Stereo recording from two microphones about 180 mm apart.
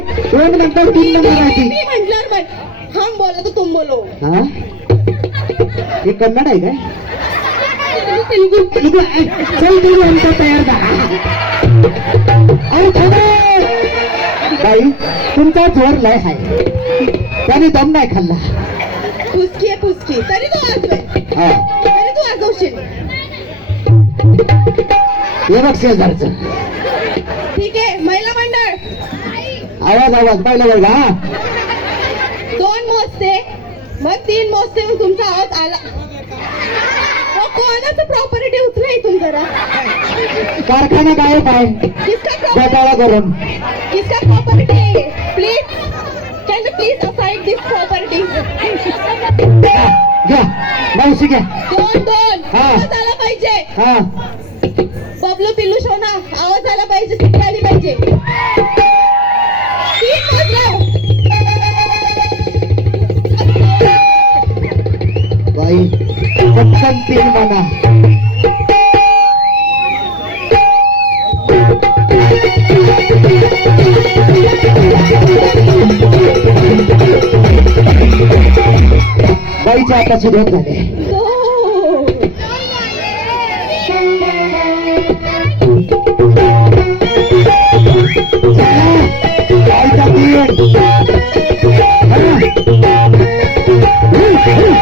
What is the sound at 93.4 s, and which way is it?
Music, 70° right (ahead or behind).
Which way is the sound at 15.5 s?
55° right (ahead or behind).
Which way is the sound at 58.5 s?
55° right (ahead or behind).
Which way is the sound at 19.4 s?
65° right (ahead or behind).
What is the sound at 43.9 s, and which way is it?
Speech, 55° right (ahead or behind).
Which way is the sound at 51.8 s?
65° right (ahead or behind).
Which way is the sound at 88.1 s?
75° right (ahead or behind).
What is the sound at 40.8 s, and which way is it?
Speech, 50° right (ahead or behind).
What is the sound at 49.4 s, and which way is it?
Music, 50° right (ahead or behind).